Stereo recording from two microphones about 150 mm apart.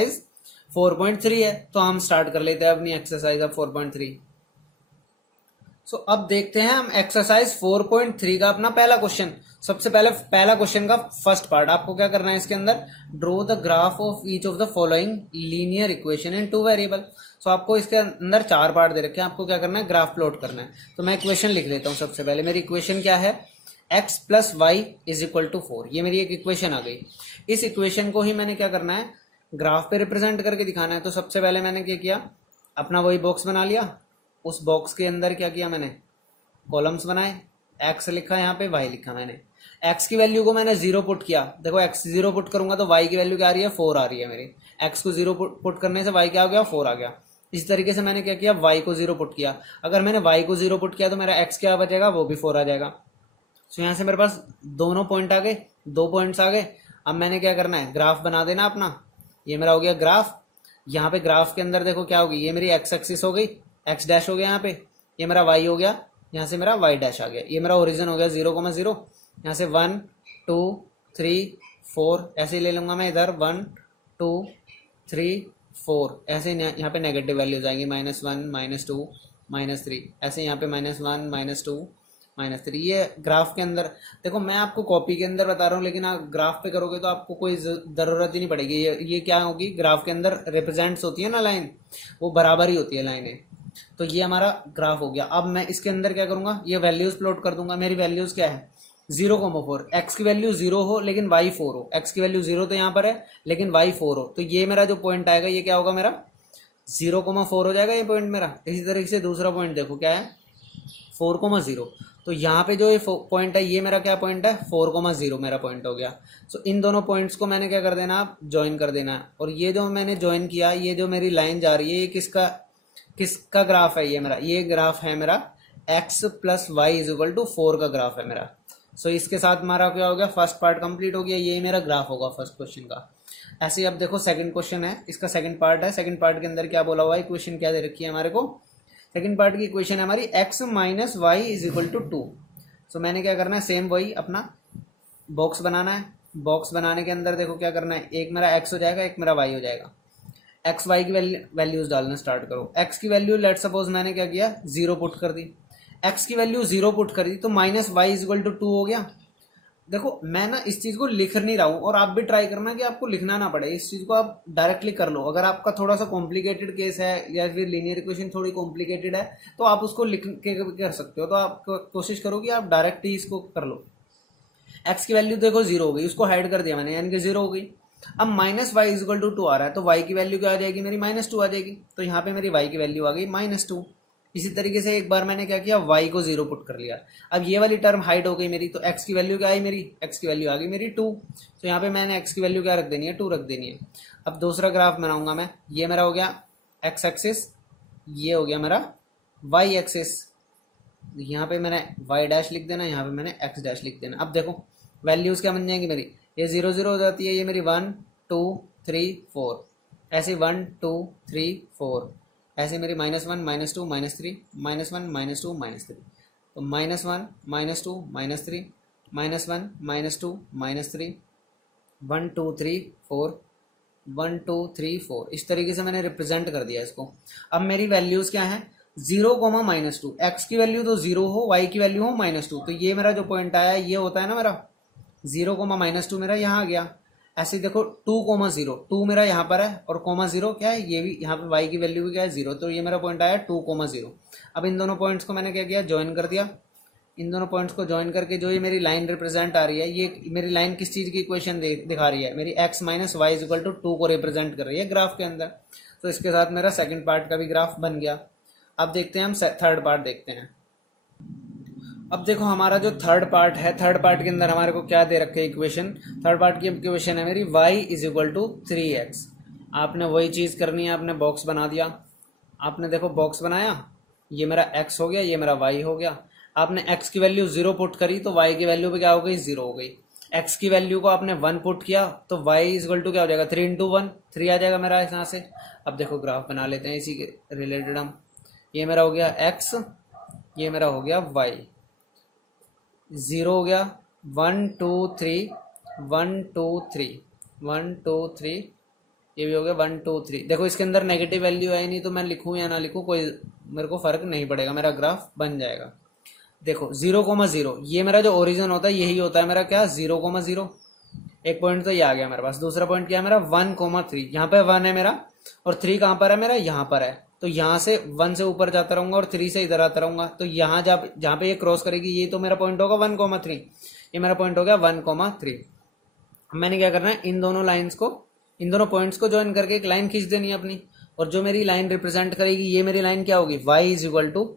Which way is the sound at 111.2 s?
45° left (ahead or behind).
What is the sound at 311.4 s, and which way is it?
A man's voice, 40° left (ahead or behind).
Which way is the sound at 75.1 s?
50° left (ahead or behind).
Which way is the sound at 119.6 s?
45° left (ahead or behind).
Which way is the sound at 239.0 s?
40° left (ahead or behind).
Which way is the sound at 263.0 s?
35° left (ahead or behind).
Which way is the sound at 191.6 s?
40° left (ahead or behind).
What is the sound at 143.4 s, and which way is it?
Speech, 40° left (ahead or behind).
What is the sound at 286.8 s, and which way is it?
Speech, 40° left (ahead or behind).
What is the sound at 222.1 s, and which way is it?
Speech, 40° left (ahead or behind).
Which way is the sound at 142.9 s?
40° left (ahead or behind).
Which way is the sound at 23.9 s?
40° left (ahead or behind).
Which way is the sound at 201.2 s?
35° left (ahead or behind).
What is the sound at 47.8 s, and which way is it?
Speech, 45° left (ahead or behind).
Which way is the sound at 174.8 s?
35° left (ahead or behind).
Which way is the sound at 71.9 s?
50° left (ahead or behind).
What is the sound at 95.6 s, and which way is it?
Speech, 40° left (ahead or behind).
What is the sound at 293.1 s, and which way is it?
Speech, 40° left (ahead or behind).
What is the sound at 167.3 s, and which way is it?
Speech, 35° left (ahead or behind).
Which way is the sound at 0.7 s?
40° left (ahead or behind).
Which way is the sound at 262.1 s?
35° left (ahead or behind).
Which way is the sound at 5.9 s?
30° left (ahead or behind).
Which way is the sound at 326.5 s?
45° left (ahead or behind).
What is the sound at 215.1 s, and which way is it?
Speech, 40° left (ahead or behind).